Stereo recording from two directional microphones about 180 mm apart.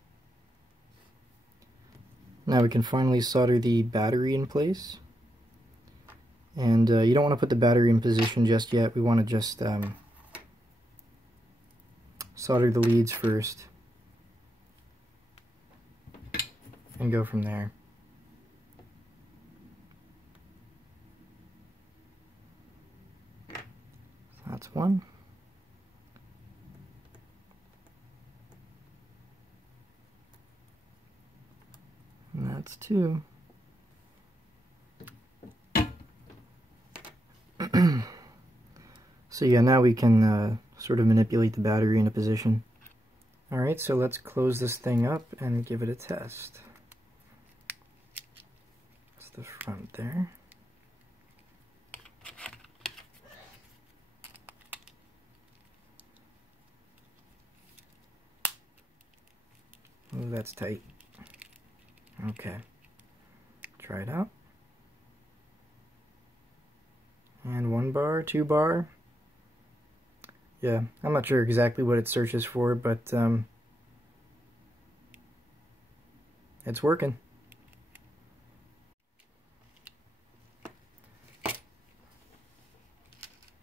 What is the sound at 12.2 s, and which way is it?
Speech, 15° right (ahead or behind).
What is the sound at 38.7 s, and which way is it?
Speech, 20° right (ahead or behind).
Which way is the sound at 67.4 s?
15° right (ahead or behind).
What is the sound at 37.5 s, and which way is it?
Throat clearing, 20° right (ahead or behind).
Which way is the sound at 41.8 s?
20° right (ahead or behind).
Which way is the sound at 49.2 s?
15° right (ahead or behind).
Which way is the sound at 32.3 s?
20° right (ahead or behind).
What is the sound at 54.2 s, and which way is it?
Typing, 10° right (ahead or behind).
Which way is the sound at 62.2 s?
10° right (ahead or behind).